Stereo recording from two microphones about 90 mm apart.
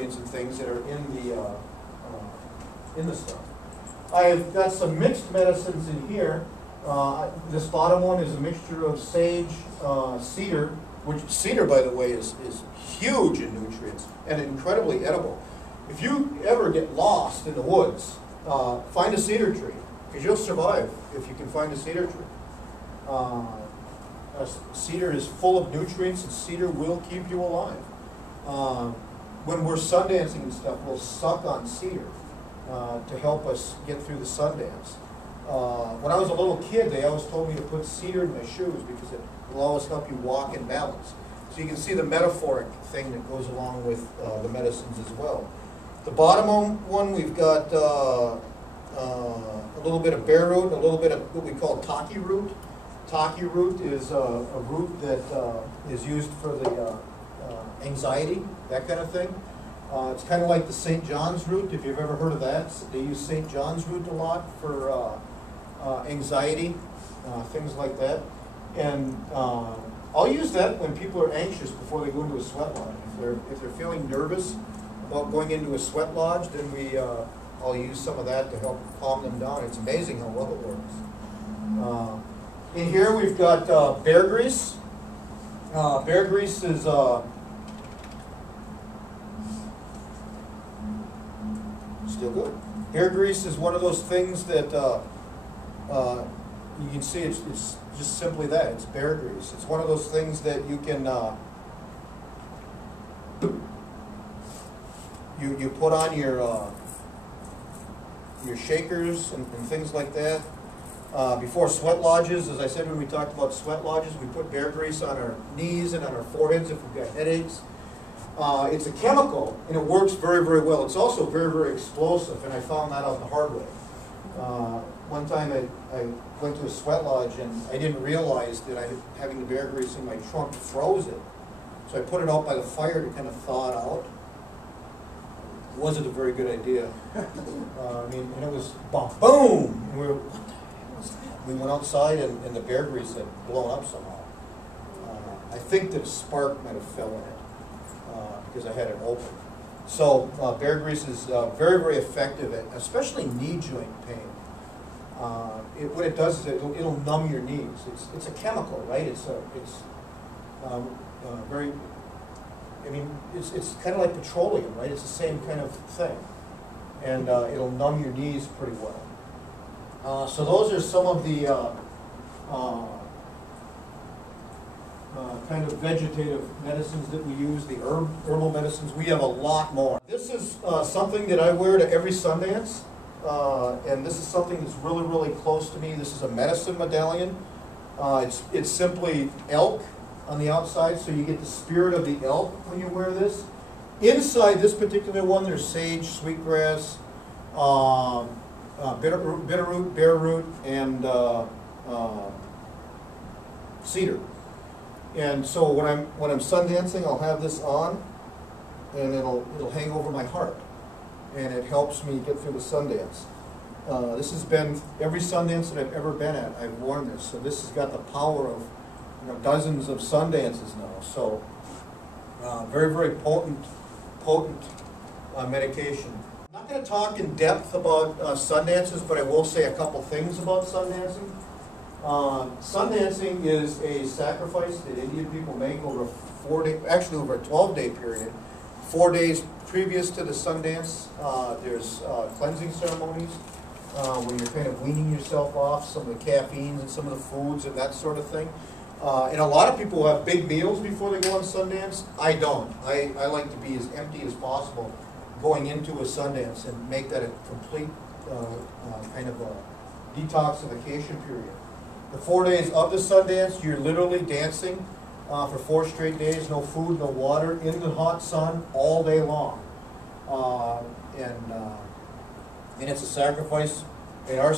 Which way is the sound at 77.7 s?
45° left (ahead or behind).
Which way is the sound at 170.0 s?
40° left (ahead or behind).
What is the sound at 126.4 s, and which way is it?
A man's voice, 40° left (ahead or behind).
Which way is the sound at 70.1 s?
40° left (ahead or behind).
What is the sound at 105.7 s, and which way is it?
A man's voice, 40° left (ahead or behind).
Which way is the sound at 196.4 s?
45° left (ahead or behind).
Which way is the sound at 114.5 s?
40° left (ahead or behind).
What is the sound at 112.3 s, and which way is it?
A man's voice, 45° left (ahead or behind).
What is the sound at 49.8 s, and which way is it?
Speech, 35° left (ahead or behind).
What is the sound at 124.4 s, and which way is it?
Speech, 25° left (ahead or behind).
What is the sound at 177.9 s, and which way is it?
Speech, 25° left (ahead or behind).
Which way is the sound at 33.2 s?
35° left (ahead or behind).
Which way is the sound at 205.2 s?
35° left (ahead or behind).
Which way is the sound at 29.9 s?
35° left (ahead or behind).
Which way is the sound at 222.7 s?
40° left (ahead or behind).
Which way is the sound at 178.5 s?
45° left (ahead or behind).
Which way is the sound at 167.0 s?
35° left (ahead or behind).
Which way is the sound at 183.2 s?
35° left (ahead or behind).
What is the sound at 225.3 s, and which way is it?
A man's voice, 40° left (ahead or behind).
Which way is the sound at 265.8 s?
35° left (ahead or behind).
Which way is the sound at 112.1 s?
30° left (ahead or behind).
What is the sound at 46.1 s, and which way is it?
Speech, 40° left (ahead or behind).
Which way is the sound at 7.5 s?
40° left (ahead or behind).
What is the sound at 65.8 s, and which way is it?
Speech, 35° left (ahead or behind).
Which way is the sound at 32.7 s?
25° left (ahead or behind).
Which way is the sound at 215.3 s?
35° left (ahead or behind).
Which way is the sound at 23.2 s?
25° left (ahead or behind).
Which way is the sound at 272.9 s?
35° left (ahead or behind).